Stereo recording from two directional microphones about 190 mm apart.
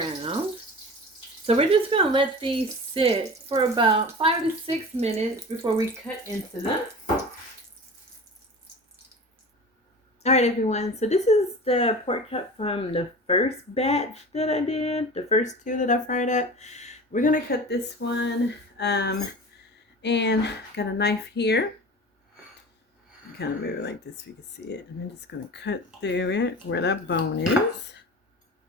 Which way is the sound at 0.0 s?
25° right (ahead or behind).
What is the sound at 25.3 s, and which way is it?
Speech, 65° left (ahead or behind).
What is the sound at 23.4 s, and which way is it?
Speech, 60° left (ahead or behind).